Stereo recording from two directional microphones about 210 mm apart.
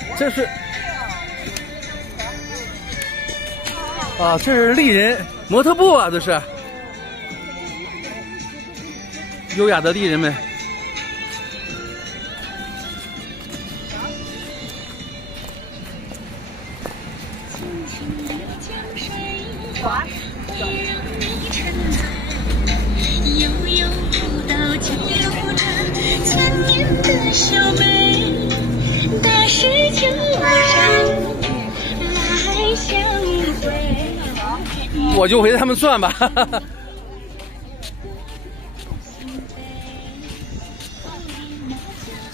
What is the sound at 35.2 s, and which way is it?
Speech, 5° left (ahead or behind).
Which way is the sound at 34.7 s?
30° left (ahead or behind).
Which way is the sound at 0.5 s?
55° right (ahead or behind).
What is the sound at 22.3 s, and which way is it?
Music, 55° right (ahead or behind).